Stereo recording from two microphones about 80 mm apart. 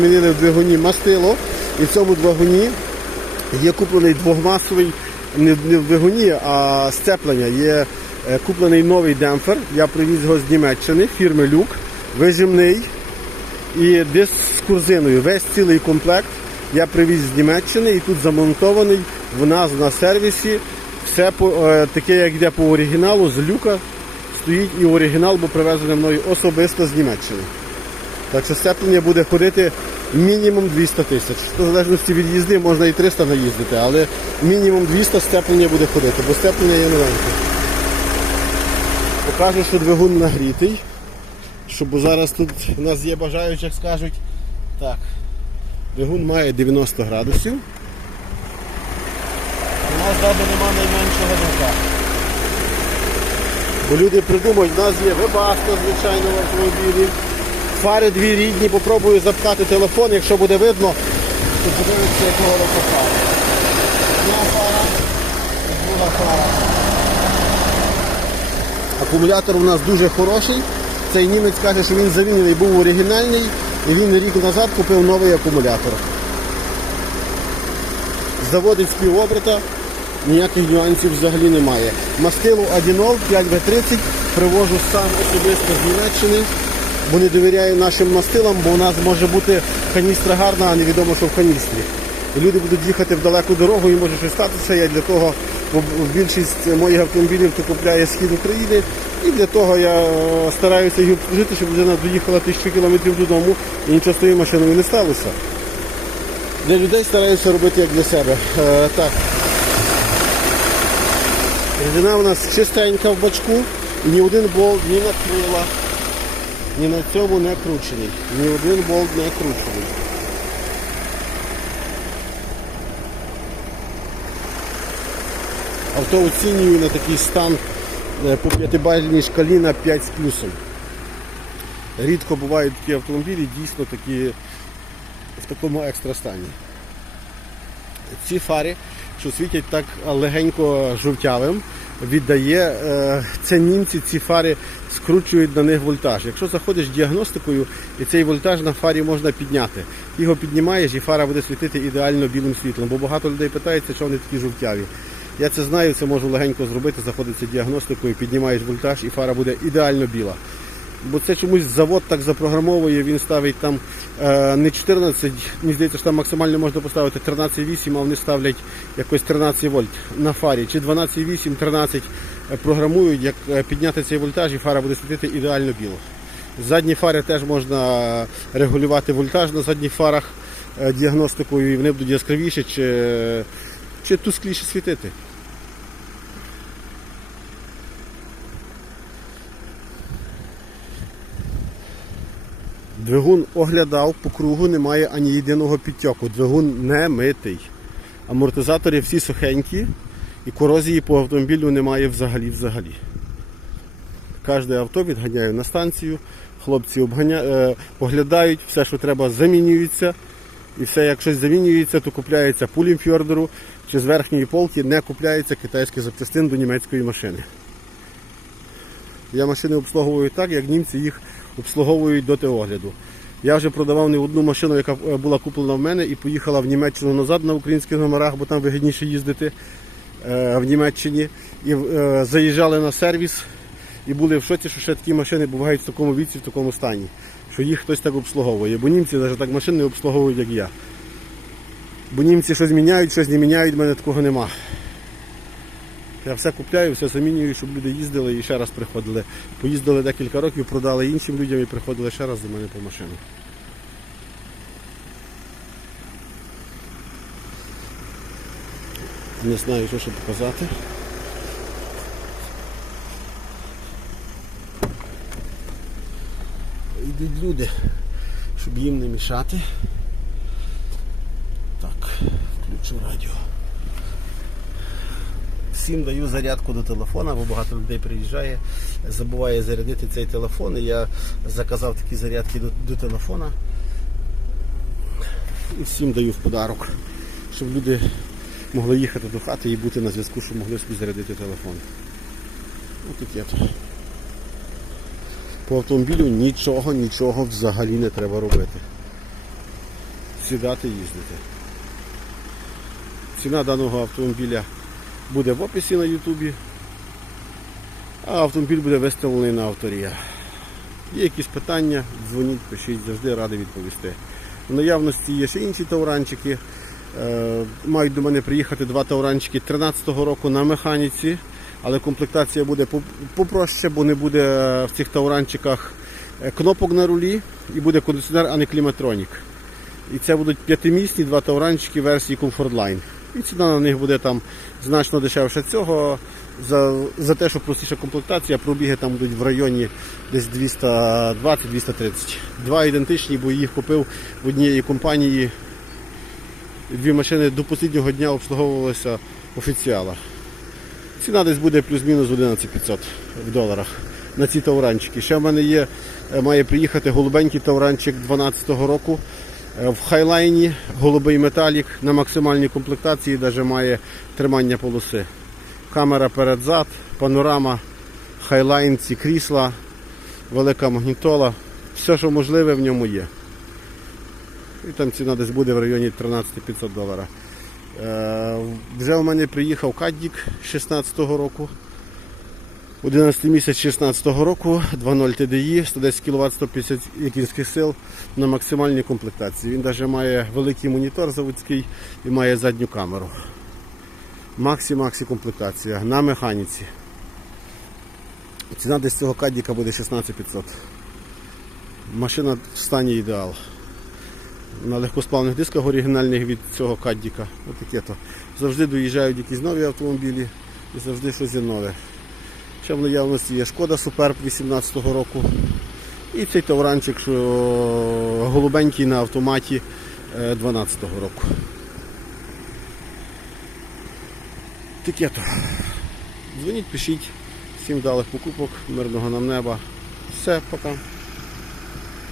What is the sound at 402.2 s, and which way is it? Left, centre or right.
Speech, right.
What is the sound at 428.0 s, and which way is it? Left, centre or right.
Speech, centre.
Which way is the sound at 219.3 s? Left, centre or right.
Right.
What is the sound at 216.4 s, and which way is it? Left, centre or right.
A man's voice, right.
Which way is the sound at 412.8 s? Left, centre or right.
Right.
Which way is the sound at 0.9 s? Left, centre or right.
Right.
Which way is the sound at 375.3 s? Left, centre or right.
Right.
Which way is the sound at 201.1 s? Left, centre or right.
Right.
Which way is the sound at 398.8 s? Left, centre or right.
Right.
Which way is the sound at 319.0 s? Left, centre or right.
Centre.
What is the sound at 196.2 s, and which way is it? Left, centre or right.
Speech, right.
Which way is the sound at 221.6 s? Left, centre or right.
Right.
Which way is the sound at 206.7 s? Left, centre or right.
Right.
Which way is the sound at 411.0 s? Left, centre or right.
Right.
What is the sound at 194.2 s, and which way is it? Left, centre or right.
Speech, right.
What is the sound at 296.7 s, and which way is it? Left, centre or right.
Speech, right.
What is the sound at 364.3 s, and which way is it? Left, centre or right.
Speech, centre.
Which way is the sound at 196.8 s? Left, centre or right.
Right.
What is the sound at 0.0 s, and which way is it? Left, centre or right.
Speech, right.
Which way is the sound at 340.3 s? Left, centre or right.
Right.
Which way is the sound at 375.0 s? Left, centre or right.
Centre.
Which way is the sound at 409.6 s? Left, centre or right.
Right.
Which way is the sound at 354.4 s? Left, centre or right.
Right.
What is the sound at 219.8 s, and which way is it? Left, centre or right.
A man's voice, right.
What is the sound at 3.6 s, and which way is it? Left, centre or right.
Speech, right.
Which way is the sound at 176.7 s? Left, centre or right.
Centre.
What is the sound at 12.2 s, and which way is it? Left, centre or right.
Speech, right.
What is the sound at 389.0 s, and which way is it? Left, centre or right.
Speech, right.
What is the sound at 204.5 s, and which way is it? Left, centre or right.
Speech, right.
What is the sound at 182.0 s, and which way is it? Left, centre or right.
Speech, centre.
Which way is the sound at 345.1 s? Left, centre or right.
Centre.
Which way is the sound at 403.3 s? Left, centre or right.
Centre.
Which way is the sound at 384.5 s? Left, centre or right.
Right.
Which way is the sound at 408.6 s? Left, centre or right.
Centre.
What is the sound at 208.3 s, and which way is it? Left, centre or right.
A man's voice, right.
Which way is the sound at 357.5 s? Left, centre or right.
Right.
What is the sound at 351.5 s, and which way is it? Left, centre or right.
Speech, centre.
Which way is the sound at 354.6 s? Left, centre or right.
Centre.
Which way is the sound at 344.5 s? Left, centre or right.
Centre.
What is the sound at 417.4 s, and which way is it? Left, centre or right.
Mantra, centre.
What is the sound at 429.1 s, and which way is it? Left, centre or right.
Speech, centre.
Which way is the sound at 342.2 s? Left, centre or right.
Centre.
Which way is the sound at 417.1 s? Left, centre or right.
Right.